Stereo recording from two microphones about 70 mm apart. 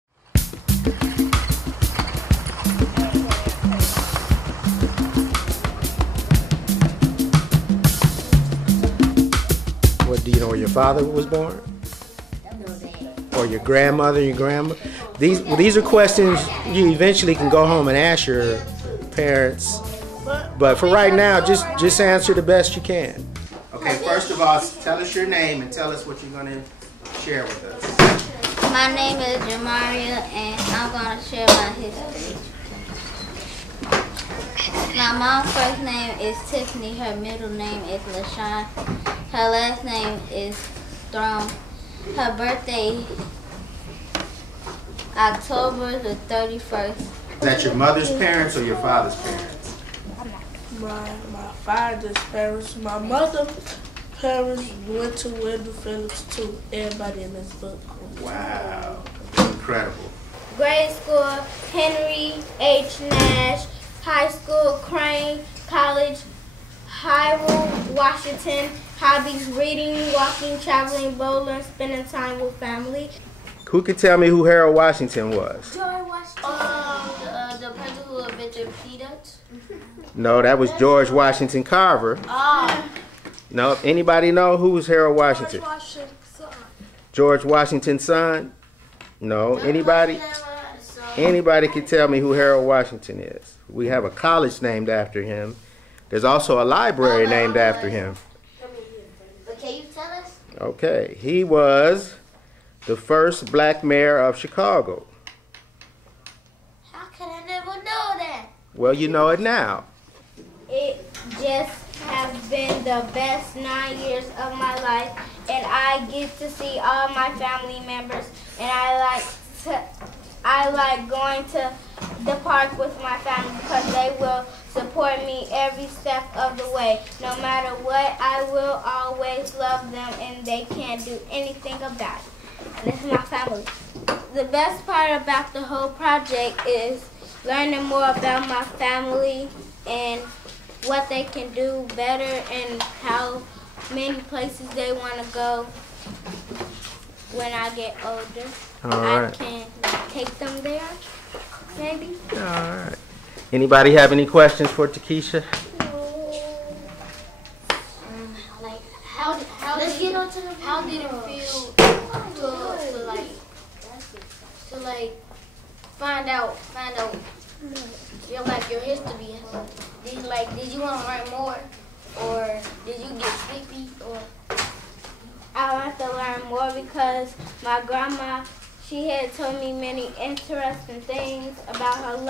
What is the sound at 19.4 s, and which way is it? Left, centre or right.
Speech, right.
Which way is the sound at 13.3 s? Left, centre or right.
Right.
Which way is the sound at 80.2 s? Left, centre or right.
Left.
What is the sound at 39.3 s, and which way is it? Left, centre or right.
Speech, centre.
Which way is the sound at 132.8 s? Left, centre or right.
Centre.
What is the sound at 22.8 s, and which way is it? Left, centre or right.
Speech, right.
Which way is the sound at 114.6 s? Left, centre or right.
Centre.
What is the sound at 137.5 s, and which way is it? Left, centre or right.
A woman's voice, centre.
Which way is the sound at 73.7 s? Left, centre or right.
Centre.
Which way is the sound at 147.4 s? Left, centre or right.
Centre.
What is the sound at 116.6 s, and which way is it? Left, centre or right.
A woman's voice, centre.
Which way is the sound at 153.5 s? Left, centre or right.
Centre.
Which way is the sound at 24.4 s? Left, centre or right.
Right.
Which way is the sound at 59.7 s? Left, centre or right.
Right.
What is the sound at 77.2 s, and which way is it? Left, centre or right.
Music, centre.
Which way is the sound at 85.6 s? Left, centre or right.
Centre.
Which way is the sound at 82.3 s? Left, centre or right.
Centre.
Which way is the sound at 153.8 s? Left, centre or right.
Centre.